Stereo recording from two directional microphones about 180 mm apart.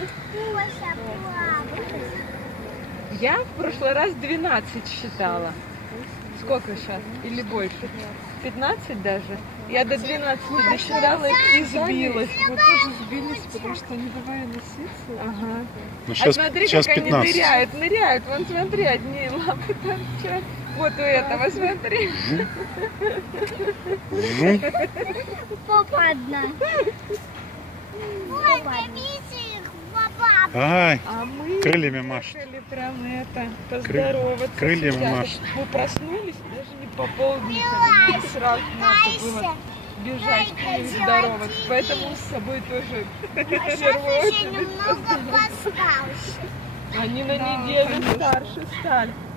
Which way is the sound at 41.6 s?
30° right (ahead or behind).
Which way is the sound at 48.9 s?
50° right (ahead or behind).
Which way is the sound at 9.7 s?
45° right (ahead or behind).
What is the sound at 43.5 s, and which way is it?
Speech, 35° right (ahead or behind).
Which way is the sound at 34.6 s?
Centre (ahead or behind).